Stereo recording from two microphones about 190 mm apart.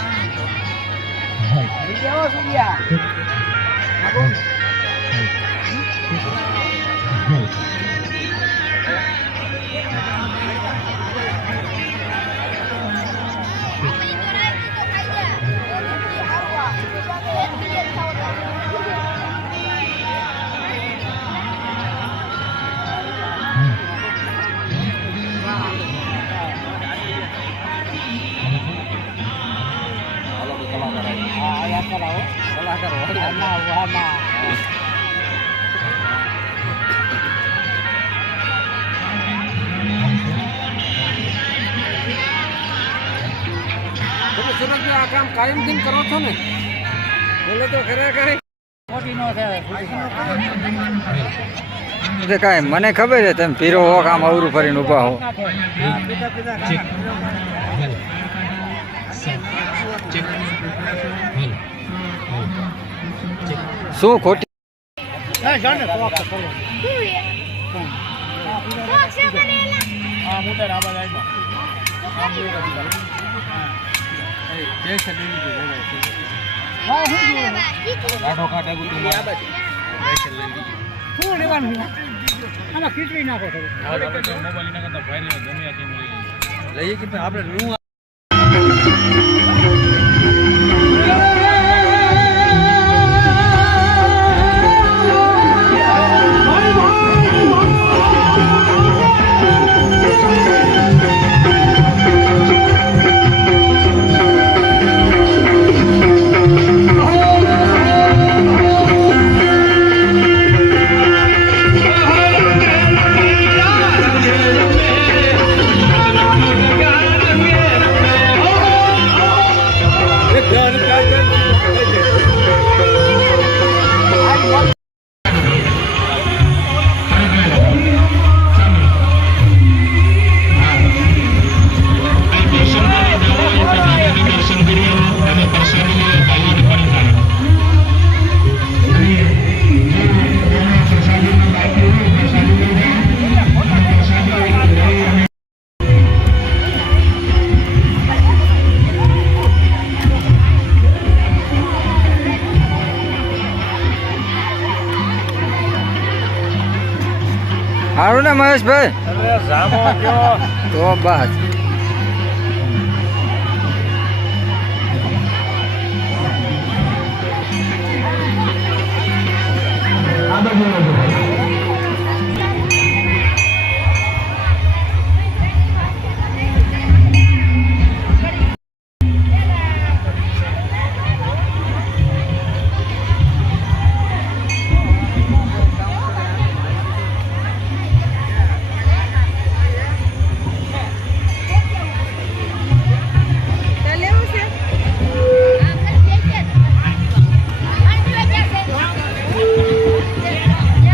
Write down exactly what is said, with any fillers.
કેવો સુડિયા આ કામ કાયમ દિન કરો છો ને બોલે તો ખરેખર મોટી નો છે કાંઈ મને ખબર છે તમે પીરો હો કામ અવરું ફરીને ઉભા હો શું ખોટી લઈએ કે આપણે સારું ને મહેશભાઈ તો બસ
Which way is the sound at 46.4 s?
60° left (ahead or behind).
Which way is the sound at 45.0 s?
50° left (ahead or behind).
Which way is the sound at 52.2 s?
Centre (ahead or behind).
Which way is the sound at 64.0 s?
Centre (ahead or behind).